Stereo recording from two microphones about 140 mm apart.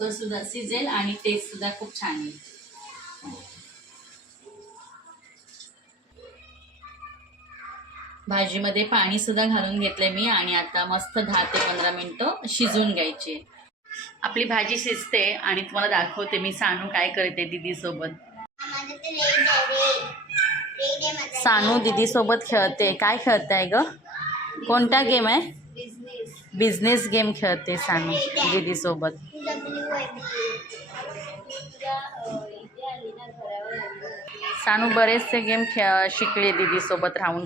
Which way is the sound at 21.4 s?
25° left (ahead or behind).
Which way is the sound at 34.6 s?
10° left (ahead or behind).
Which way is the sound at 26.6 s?
25° left (ahead or behind).